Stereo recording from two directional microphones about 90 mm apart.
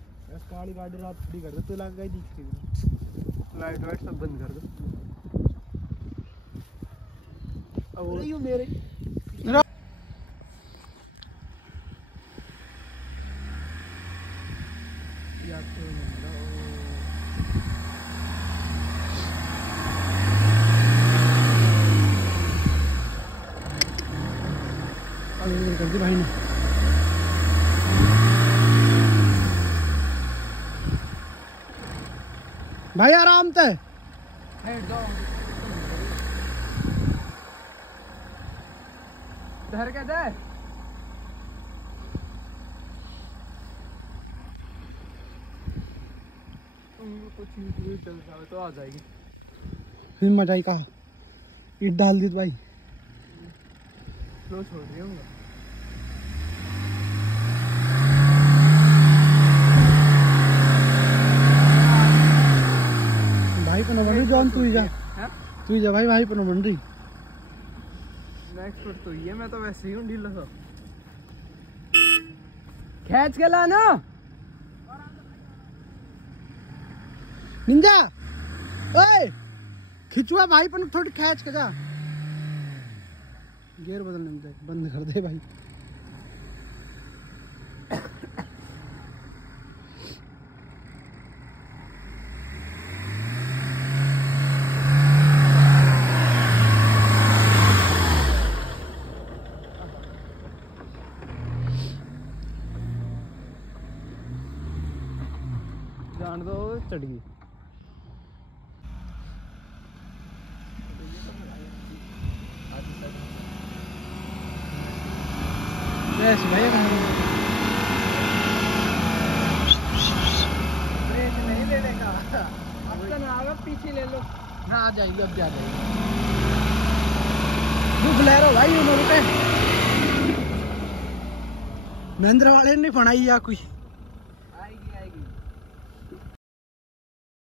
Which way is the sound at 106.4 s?
85° right.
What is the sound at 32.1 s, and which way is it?
Vehicle, 25° right (ahead or behind).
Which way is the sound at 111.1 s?
20° left (ahead or behind).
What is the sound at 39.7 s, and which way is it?
Speech, 20° right (ahead or behind).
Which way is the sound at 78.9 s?
45° right (ahead or behind).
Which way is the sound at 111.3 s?
5° right (ahead or behind).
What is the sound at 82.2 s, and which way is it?
Vehicle, 35° right (ahead or behind).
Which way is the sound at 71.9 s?
25° right (ahead or behind).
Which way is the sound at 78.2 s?
25° right (ahead or behind).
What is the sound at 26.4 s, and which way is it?
Vehicle, 20° left (ahead or behind).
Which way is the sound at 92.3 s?
25° right (ahead or behind).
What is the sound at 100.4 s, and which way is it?
Vehicle, 20° right (ahead or behind).